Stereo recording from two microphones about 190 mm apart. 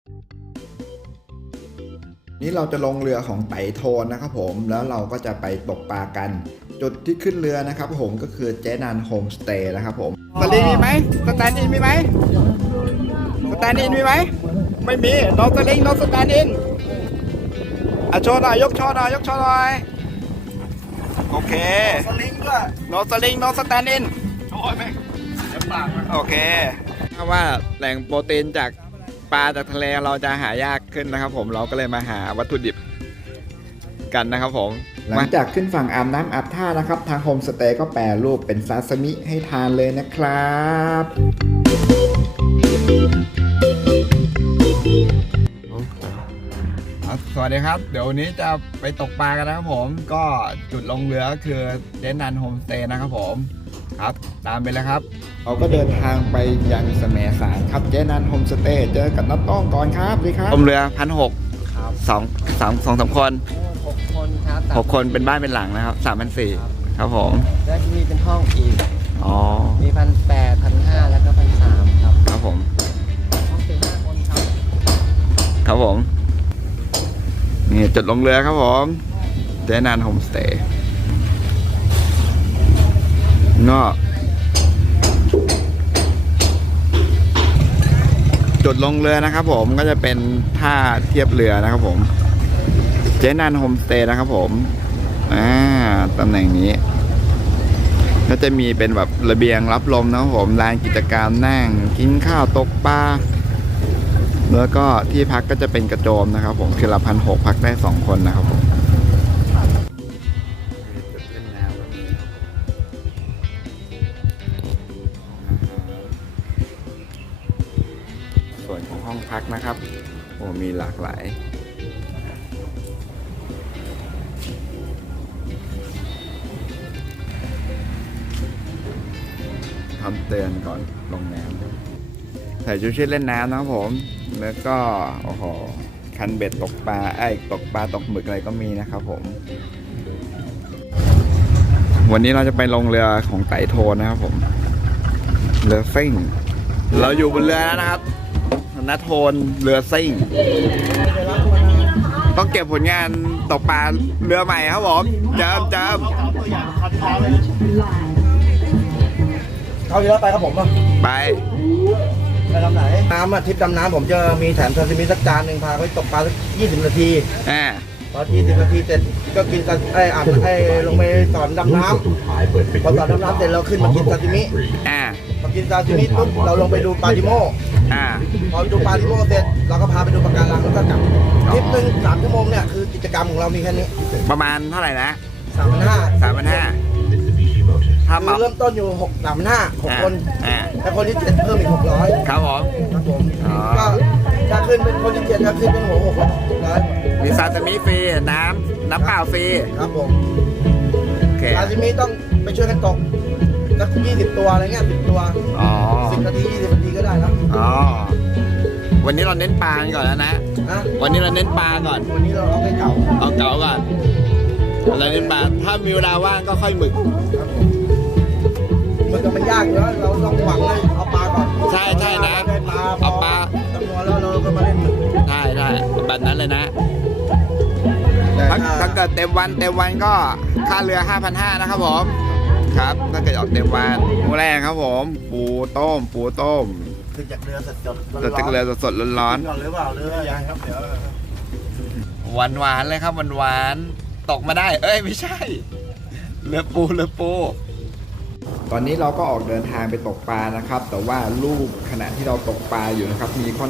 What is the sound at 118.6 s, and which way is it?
Speech, centre (ahead or behind).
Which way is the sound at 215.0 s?
35° left (ahead or behind).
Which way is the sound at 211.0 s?
25° left (ahead or behind).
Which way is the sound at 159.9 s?
Centre (ahead or behind).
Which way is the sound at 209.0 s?
15° left (ahead or behind).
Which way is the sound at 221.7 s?
35° left (ahead or behind).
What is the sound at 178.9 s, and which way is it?
A man's voice, centre (ahead or behind).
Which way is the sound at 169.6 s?
5° left (ahead or behind).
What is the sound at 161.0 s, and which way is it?
Speech, 15° left (ahead or behind).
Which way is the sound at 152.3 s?
10° left (ahead or behind).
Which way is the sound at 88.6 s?
Centre (ahead or behind).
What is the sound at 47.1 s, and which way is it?
Speech, 5° left (ahead or behind).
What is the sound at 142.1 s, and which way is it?
Speech, 5° left (ahead or behind).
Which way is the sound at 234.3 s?
5° left (ahead or behind).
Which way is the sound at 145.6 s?
5° left (ahead or behind).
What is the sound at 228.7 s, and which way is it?
Music, 15° left (ahead or behind).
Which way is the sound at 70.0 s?
Centre (ahead or behind).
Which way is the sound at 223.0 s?
35° left (ahead or behind).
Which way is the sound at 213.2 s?
35° left (ahead or behind).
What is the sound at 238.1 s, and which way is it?
Speech, 5° left (ahead or behind).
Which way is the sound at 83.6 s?
5° left (ahead or behind).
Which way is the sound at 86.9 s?
25° right (ahead or behind).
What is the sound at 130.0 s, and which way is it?
Speech, centre (ahead or behind).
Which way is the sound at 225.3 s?
30° left (ahead or behind).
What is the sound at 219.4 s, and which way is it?
Music, 5° left (ahead or behind).